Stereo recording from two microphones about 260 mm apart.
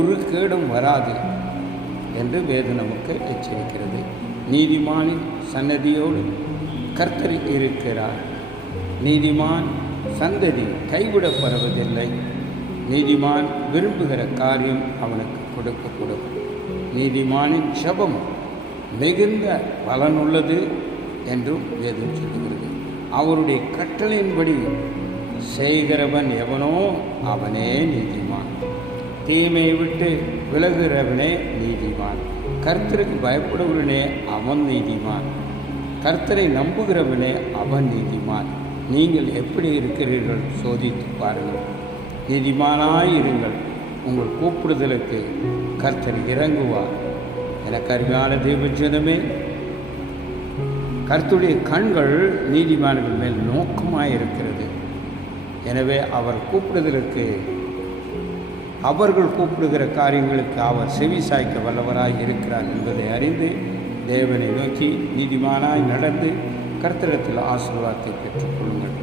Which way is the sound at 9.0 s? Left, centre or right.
Centre.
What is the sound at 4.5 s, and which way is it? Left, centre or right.
A man's voice, centre.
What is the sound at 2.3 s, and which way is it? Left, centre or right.
A man's voice, centre.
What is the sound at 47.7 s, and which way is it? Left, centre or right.
A man's voice, centre.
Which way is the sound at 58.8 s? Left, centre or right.
Centre.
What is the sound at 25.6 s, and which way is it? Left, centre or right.
A man's voice, centre.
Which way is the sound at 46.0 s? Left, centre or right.
Centre.